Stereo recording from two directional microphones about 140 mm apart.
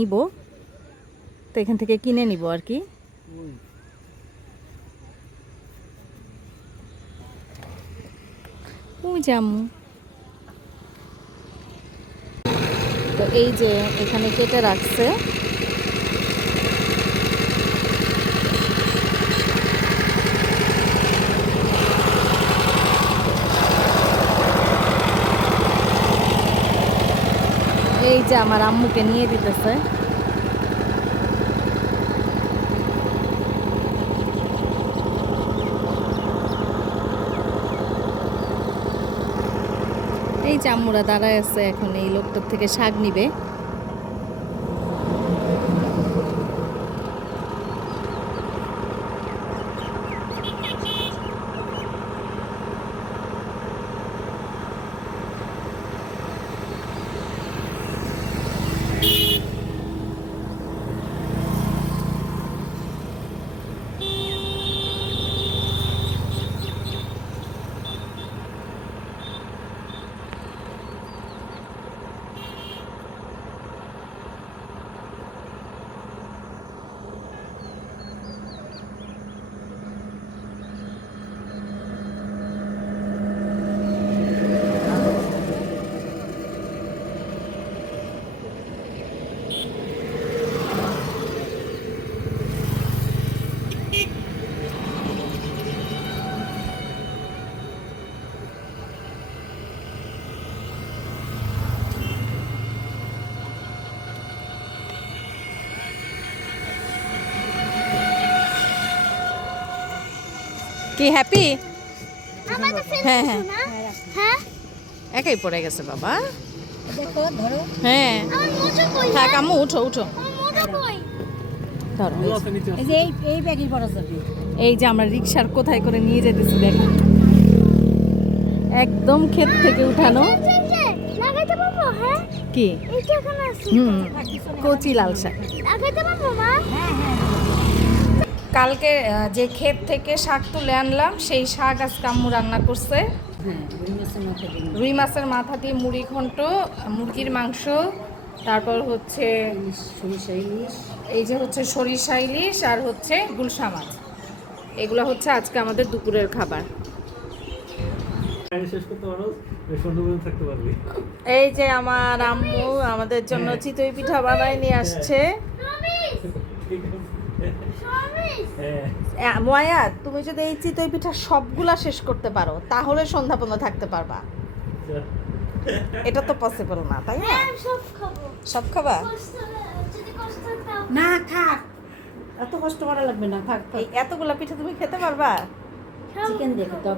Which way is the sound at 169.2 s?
Centre (ahead or behind).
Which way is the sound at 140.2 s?
5° left (ahead or behind).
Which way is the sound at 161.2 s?
10° right (ahead or behind).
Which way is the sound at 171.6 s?
Centre (ahead or behind).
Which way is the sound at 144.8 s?
5° left (ahead or behind).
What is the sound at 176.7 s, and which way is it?
Speech, 25° left (ahead or behind).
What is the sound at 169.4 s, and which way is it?
A woman's voice, 15° left (ahead or behind).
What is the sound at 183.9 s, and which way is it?
A woman's voice, 10° left (ahead or behind).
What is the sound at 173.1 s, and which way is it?
Speech, 35° left (ahead or behind).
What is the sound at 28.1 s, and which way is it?
Speech, 20° right (ahead or behind).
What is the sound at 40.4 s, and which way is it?
Speech, 70° right (ahead or behind).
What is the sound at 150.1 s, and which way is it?
Speech, 90° right.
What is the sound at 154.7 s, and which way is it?
A woman's voice, 10° left (ahead or behind).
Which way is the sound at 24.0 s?
25° left (ahead or behind).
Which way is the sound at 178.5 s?
20° left (ahead or behind).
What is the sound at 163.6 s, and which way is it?
A woman's voice, centre (ahead or behind).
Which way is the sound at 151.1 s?
20° left (ahead or behind).